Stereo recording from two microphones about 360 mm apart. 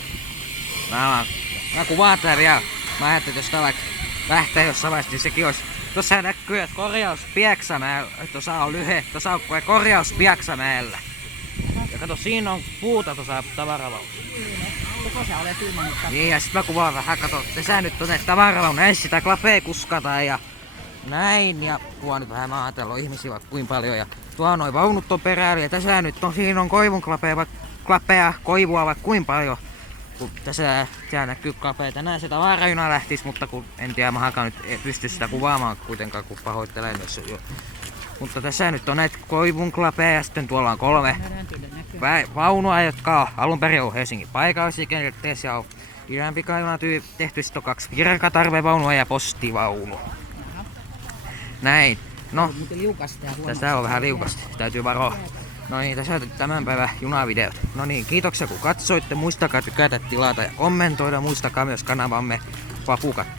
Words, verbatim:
Mä, mä kun vaattelin vielä, mä ajattelin, että jos tää vaikka lähtee jossain vaiheessa, niin sekin olisi. Tuossa näkyy, että korjaus Pieksämäellä, tuossa on lyhe, tuossa on korjaus Pieksämäellä. Ja kato, siinä on puuta tuossa tavaravaunus. Joko sä olet ilman kapea? Niin, ja sit mä kuvaan vähän, kato, te sä nyt tonne tavaravaunus, ensin sitä klapea kuskata ja näin. Ja kuvaan nyt vähän, mä ajatellut ihmisiä vaikka kuinka paljon. Ja tuolla noin vaunut on peräällä ja tässä nyt on, siinä on koivun klapea, klapea koivua vaikka kuinka paljon. Kun tässä siellä näkyy klapea, tänään se tavarajuna lähtis, mutta kun en tiedä, mä hakaan nyt pysty sitä kuvaamaan kuitenkaan, kun pahoittelen jos jo. Mutta tässä nyt on näitä koivun klapea ja sitten tuolla on kolme vaunua, jotka on alun perin on Helsingin paikallisia kenties ja on idänpikailuna tehty. Sitten on kaksi virkatarvevaunua ja postivaunu. Näin. No, tässä on vähän liukasti, täytyy varoa. No niin, tässä on tämän päivän junavideot. No niin, kiitoksia kun katsoitte. Muistakaa tykätä, tilata ja kommentoida. Muistakaa myös kanavamme Papukat.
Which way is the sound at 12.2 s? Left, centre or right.
Centre.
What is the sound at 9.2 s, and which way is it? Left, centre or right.
Speech, centre.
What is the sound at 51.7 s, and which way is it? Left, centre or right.
Speech, centre.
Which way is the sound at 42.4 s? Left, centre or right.
Centre.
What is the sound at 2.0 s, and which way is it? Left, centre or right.
Speech, left.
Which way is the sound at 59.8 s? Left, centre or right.
Left.